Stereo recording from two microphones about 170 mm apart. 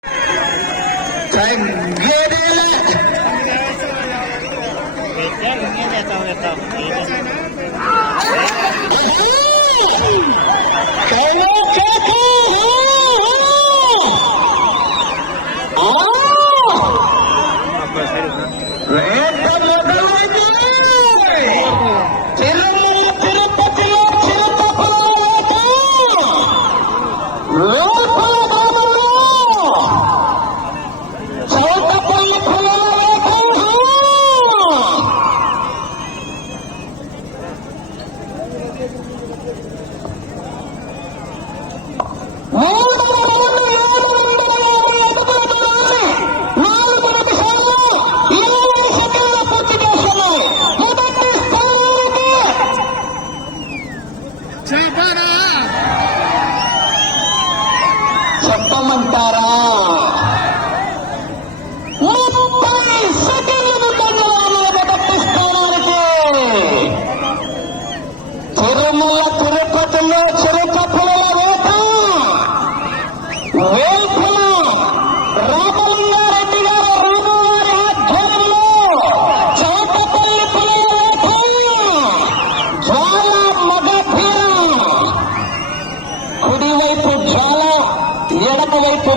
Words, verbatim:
Time, get it! చెప్పమంటారా ముప్పై సెకండ్లు మొదటి స్థానానికి తిరుమల తిరుపతిలో చిరుకప్పుల వేట వేల్పుల రామలింగారెడ్డి గారు రామవారి ఆధ్వర్యంలో చౌటపల్లి పులుల వేట జ్వాల మగధీర కుడివైపు జ్వాల ఎడమవైపు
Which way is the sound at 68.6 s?
25° right (ahead or behind).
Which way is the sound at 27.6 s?
25° right (ahead or behind).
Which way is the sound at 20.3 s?
90° right.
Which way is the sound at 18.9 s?
70° right (ahead or behind).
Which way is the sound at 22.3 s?
60° right (ahead or behind).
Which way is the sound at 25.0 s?
40° right (ahead or behind).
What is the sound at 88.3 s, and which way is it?
Music, 30° right (ahead or behind).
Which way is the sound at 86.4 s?
30° right (ahead or behind).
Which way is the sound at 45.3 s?
30° right (ahead or behind).